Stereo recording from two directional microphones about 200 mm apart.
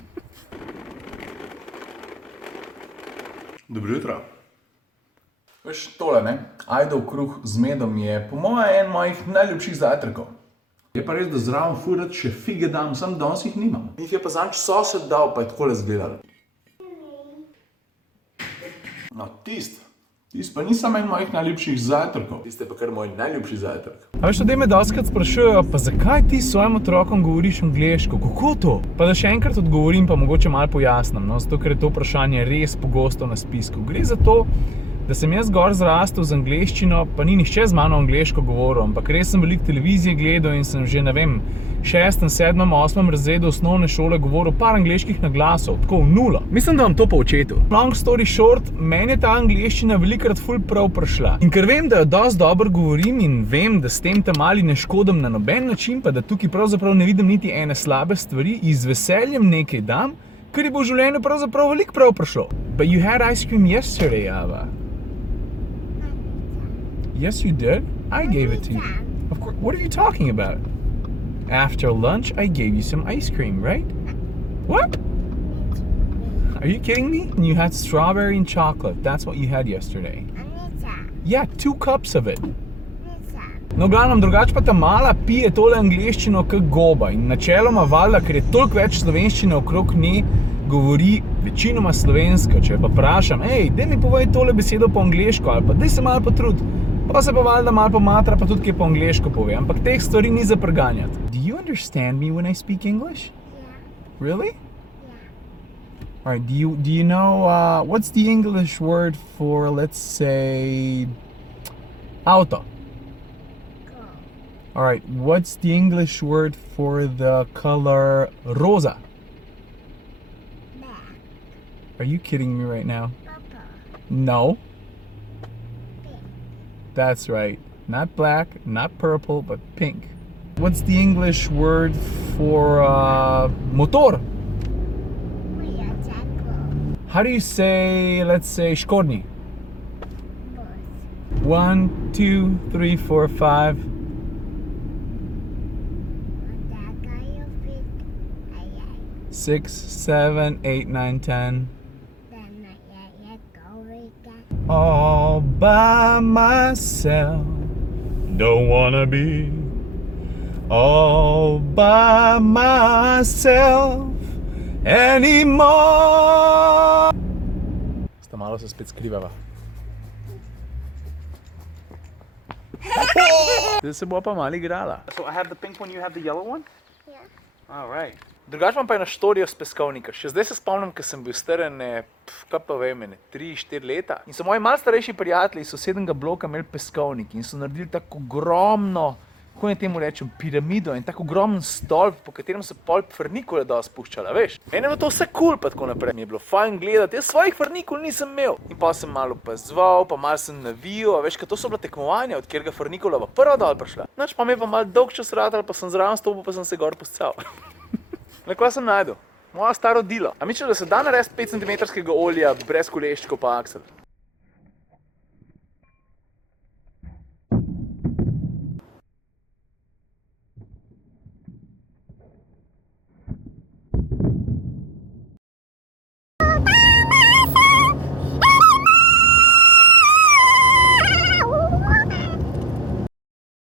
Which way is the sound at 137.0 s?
10° right (ahead or behind).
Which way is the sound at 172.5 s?
5° left (ahead or behind).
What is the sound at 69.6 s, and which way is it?
Speech, 20° right (ahead or behind).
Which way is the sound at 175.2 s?
15° left (ahead or behind).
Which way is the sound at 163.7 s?
15° right (ahead or behind).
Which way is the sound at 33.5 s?
10° right (ahead or behind).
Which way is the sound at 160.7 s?
15° right (ahead or behind).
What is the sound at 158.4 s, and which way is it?
Mantra, 10° right (ahead or behind).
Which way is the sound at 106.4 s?
15° right (ahead or behind).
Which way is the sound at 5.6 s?
15° right (ahead or behind).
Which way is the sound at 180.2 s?
5° right (ahead or behind).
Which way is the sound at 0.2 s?
10° right (ahead or behind).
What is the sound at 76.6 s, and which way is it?
Speech, 10° right (ahead or behind).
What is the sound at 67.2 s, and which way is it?
Speech, 15° right (ahead or behind).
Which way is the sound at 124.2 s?
15° right (ahead or behind).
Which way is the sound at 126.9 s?
15° right (ahead or behind).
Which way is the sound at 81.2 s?
15° right (ahead or behind).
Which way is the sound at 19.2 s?
20° right (ahead or behind).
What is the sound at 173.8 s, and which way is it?
Speech, centre (ahead or behind).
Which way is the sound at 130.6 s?
15° right (ahead or behind).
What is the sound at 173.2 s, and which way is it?
Speech, 30° right (ahead or behind).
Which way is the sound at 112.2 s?
15° right (ahead or behind).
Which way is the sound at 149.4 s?
15° right (ahead or behind).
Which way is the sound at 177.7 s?
15° left (ahead or behind).